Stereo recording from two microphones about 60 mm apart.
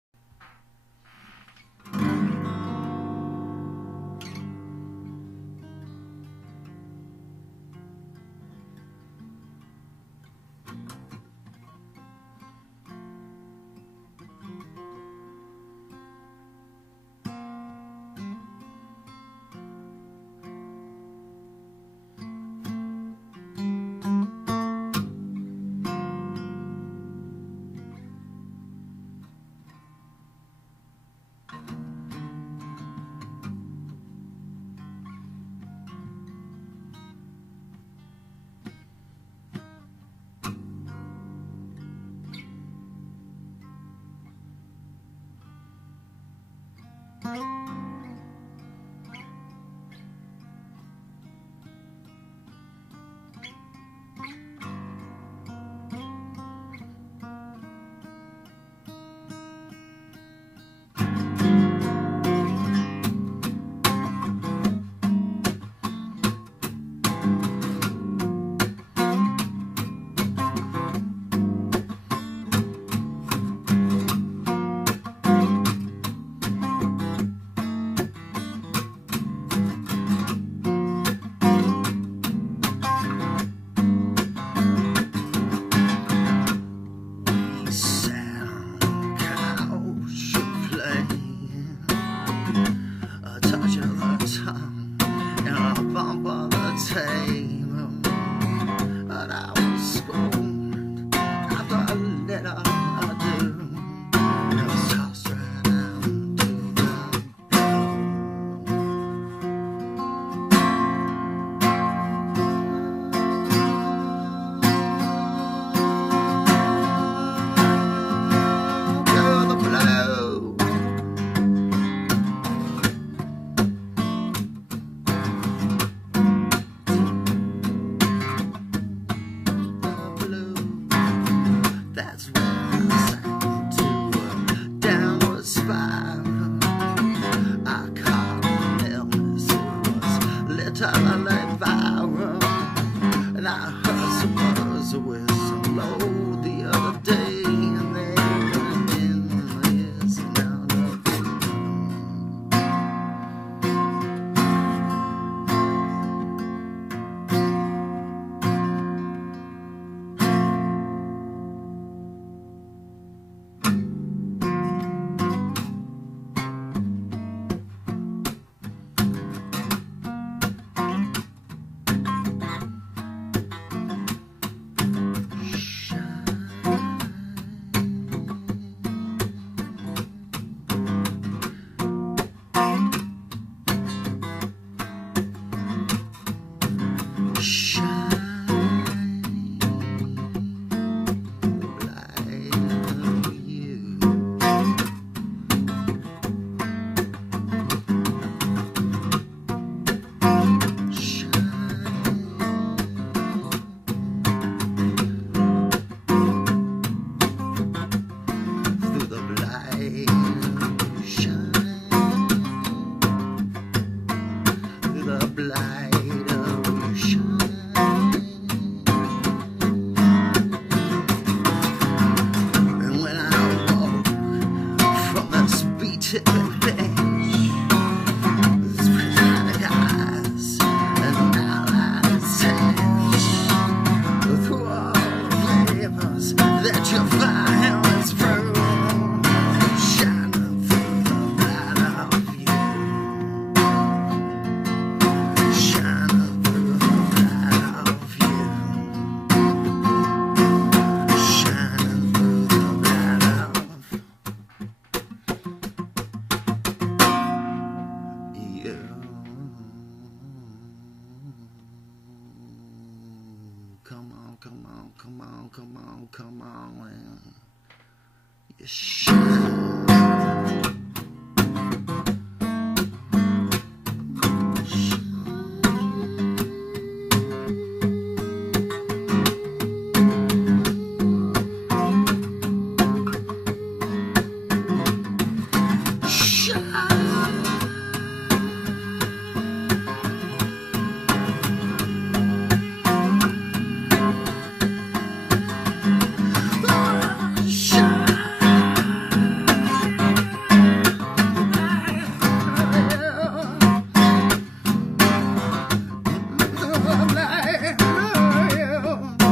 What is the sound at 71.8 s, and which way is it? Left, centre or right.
Music, centre.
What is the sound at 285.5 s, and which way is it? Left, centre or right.
Music, centre.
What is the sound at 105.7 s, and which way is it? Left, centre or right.
Music, centre.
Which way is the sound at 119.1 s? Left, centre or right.
Centre.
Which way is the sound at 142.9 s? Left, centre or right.
Centre.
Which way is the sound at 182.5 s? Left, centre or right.
Centre.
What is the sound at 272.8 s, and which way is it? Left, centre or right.
Music, centre.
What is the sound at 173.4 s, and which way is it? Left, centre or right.
Music, centre.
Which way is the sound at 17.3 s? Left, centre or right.
Centre.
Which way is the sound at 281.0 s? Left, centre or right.
Centre.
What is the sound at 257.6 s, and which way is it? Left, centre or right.
Music, centre.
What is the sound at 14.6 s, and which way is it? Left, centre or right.
Music, centre.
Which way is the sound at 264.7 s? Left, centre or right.
Centre.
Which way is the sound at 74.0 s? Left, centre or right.
Centre.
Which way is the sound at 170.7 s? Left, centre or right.
Centre.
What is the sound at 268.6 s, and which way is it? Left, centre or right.
Music, centre.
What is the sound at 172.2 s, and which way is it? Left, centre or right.
Music, centre.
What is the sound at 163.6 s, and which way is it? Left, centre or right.
Music, centre.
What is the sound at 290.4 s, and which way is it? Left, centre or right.
Music, centre.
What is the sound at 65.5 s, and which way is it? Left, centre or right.
Music, centre.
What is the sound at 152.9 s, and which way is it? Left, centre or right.
Music, centre.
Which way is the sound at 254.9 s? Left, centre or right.
Centre.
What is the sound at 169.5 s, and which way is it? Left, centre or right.
Guitar, centre.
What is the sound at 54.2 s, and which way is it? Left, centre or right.
Music, centre.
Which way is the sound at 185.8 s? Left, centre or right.
Centre.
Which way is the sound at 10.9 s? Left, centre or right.
Centre.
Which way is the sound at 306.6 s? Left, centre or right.
Centre.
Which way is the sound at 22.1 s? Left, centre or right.
Centre.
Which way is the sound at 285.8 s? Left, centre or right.
Centre.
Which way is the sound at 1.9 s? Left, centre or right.
Centre.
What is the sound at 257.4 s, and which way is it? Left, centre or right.
Music, centre.